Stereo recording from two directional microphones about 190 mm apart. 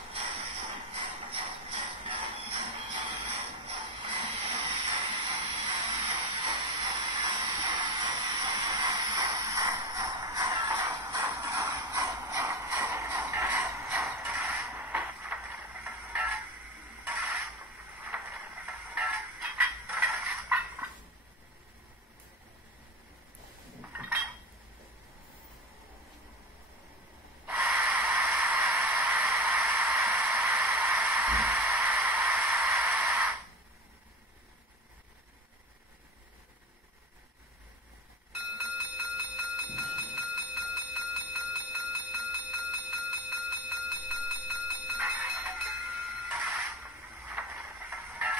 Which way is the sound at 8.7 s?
20° right (ahead or behind).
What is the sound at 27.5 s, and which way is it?
Snort, 5° right (ahead or behind).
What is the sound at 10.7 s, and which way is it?
Mechanisms, 15° right (ahead or behind).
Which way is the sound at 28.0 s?
10° right (ahead or behind).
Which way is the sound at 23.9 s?
10° right (ahead or behind).